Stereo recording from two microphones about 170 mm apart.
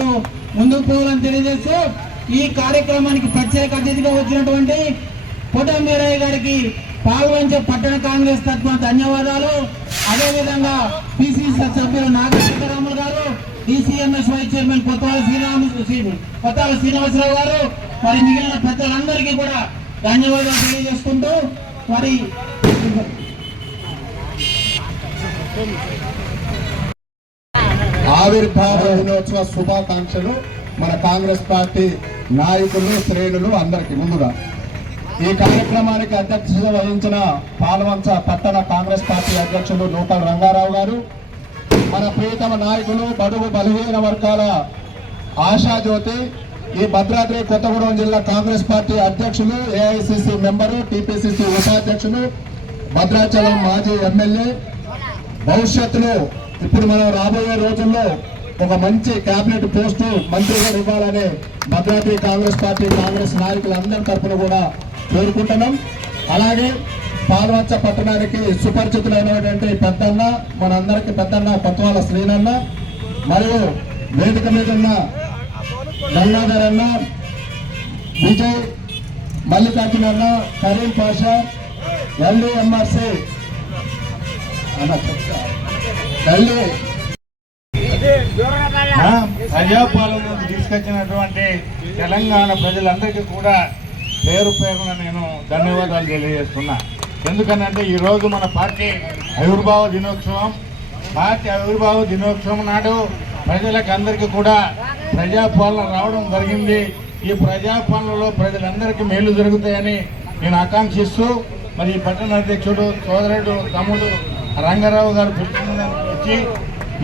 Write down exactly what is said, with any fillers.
ముందుకు పోవాలని తెలియజేస్తూ ఈ కార్యక్రమానికి ప్రత్యేక అతిథిగా వచ్చినటువంటి పొటం వీరయ్య గారికి పాల్వంచ పట్టణ కాంగ్రెస్ తరఫున ధన్యవాదాలు. అదేవిధంగా పిసిసి సభ్యులు నాగేశ్వరరాములు గారు, DCMS vice chairman Kottala Srirama Kottala Srinivasarao గారు, మరి మిగిలిన పెద్దలందరికీ కూడా ధన్యవాదాలు తెలియజేసుకుంటూ మరి ఆవిర్భావ దినోత్సవ శుభాకాంక్షలు మన కాంగ్రెస్ పార్టీ నాయకులు శ్రేణులు అందరికీ. ముందుగా ఈ కార్యక్రమానికి అధ్యక్షత వహించిన పాల్వంచ పట్టణ కాంగ్రెస్ పార్టీ అధ్యక్షులు నూకల రంగారావు గారు, మన ప్రియతమ నాయకులు బడుగు బలహీన వర్గాల ఆశాజ్యోతి, ఈ భద్రాద్రి కొత్తగూడెం జిల్లా కాంగ్రెస్ పార్టీ అధ్యక్షులు, ఏఐసిసి మెంబరు, టిపిసిసి ఉపాధ్యక్షులు, భద్రాచలం మాజీ ఎమ్మెల్యే, భవిష్యత్తులో ఇప్పుడు మనం రాబోయే రోజుల్లో ఒక మంచి కేబినెట్ పోస్టు మంత్రిగా ఇవ్వాలని భద్రాద్రి కాంగ్రెస్ పార్టీ కాంగ్రెస్ నాయకులందరి తరఫున కూడా కోరుకుంటున్నాం. అలాగే పాల్వంచ పట్టణానికి సుపరిచితులైనటువంటి పెద్దన్న, మనందరికీ పెద్దన్న కొత్తవాళ్ళ శ్రీనన్న, మరియు వేదిక మీద ఉన్న గంగాధర్ అన్న, విజయ్, మల్లికార్జున అన్న, కరీం పాషా, ఎల్డీఎంఆర్సీ అన్న ప్రజాపాలన తీసుకొచ్చినటువంటి తెలంగాణ ప్రజలందరికీ కూడా పేరు పేరున నేను ధన్యవాదాలు తెలియజేస్తున్నా. ఎందుకనంటే ఈరోజు మన పార్టీ ఆవిర్భావ దినోత్సవం. పార్టీ ఆవిర్భావ దినోత్సవం నాడు ప్రజలకు అందరికీ కూడా ప్రజాపాలన రావడం జరిగింది. ఈ ప్రజాపాలనలో ప్రజలందరికీ మేలు జరుగుతాయని నేను ఆకాంక్షిస్తూ మరి ఈ పట్టణ అధ్యక్షుడు సోదరుడు తమ్ముడు రంగారావు గారు పిలుచుకున్న వచ్చి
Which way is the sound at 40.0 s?
40° right (ahead or behind).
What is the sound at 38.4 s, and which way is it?
Speech, 40° right (ahead or behind).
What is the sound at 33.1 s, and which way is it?
Speech, 40° right (ahead or behind).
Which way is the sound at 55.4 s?
65° right (ahead or behind).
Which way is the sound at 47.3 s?
35° right (ahead or behind).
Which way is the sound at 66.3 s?
60° right (ahead or behind).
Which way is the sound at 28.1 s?
60° right (ahead or behind).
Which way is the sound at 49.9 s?
45° right (ahead or behind).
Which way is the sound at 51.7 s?
60° right (ahead or behind).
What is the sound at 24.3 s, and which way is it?
Vehicle, 80° left.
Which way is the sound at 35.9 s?
55° right (ahead or behind).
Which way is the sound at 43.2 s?
35° right (ahead or behind).